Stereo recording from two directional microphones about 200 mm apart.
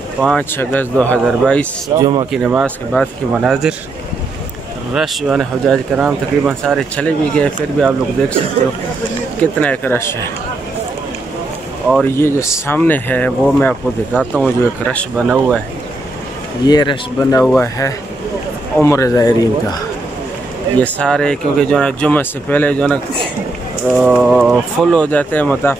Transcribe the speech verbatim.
पाँच अगस्त दो हज़ार बाईस जुमा की नमाज के बाद की मनाजिर। रश जो है हुजाज कराम तकरीबन सारे चले भी गए, फिर भी आप लोग देख सकते हो कितना एक रश है। और ये जो सामने है वो मैं आपको दिखाता हूँ, जो एक रश बना हुआ है, ये रश बना हुआ है उम्र ज़ायरीन का। ये सारे क्योंकि जो है जुम्मे से पहले जो है फुल हो जाते हैं, मताफ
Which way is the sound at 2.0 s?
20° right (ahead or behind).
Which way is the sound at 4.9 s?
Centre (ahead or behind).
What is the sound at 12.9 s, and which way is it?
Speech, 10° left (ahead or behind).